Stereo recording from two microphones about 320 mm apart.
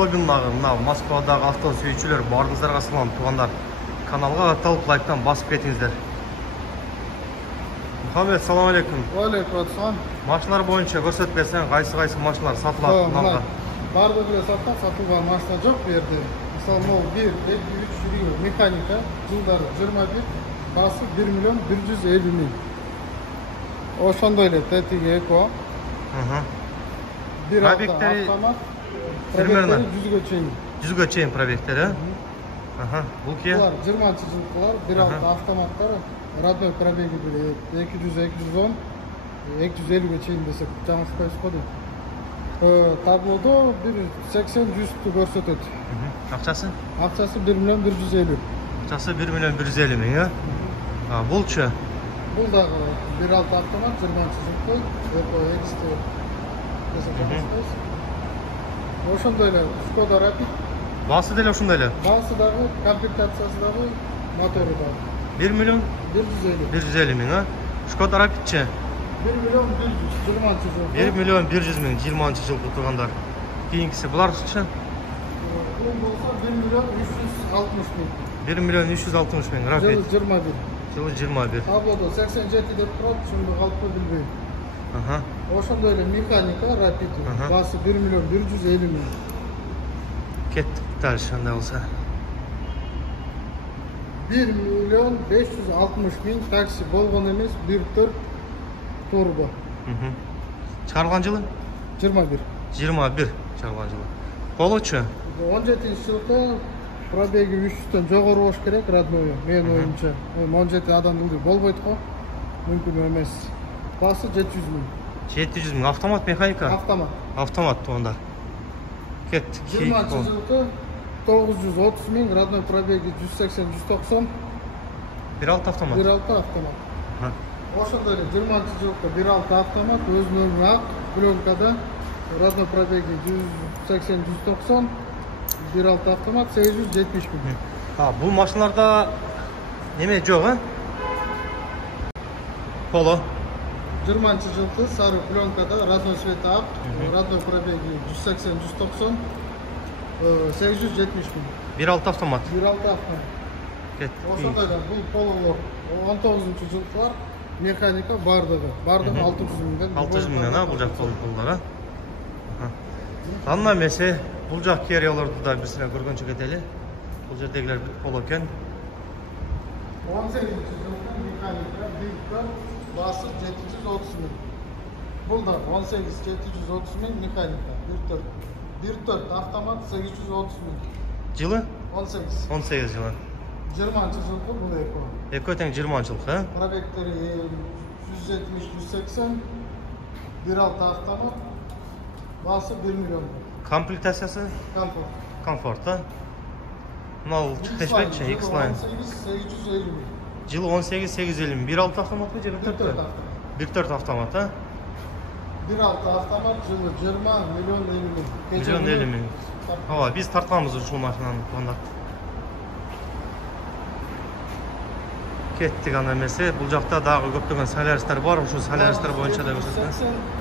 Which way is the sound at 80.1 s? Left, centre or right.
Left.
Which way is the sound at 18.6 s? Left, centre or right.
Left.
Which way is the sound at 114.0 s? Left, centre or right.
Left.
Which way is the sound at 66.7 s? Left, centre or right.
Centre.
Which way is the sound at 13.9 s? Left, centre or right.
Left.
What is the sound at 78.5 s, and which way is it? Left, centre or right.
Speech, centre.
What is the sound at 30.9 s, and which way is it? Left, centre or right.
Speech, centre.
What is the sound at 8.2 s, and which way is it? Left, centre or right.
A man's voice, centre.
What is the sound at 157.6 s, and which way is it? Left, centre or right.
A man's voice, left.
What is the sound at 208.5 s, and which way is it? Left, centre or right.
Speech, left.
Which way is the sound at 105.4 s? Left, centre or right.
Left.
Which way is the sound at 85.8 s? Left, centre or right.
Left.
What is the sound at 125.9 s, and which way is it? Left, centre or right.
Speech, left.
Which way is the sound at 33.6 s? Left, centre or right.
Left.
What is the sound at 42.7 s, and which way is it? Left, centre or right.
Speech, left.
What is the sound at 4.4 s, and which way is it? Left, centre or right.
A man's voice, centre.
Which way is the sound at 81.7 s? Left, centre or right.
Left.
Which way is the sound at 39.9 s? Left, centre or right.
Left.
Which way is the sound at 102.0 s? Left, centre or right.
Left.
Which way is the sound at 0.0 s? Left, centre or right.
Centre.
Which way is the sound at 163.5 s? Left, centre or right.
Centre.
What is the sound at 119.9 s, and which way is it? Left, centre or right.
Speech, left.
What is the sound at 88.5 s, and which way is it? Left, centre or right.
A man's voice, left.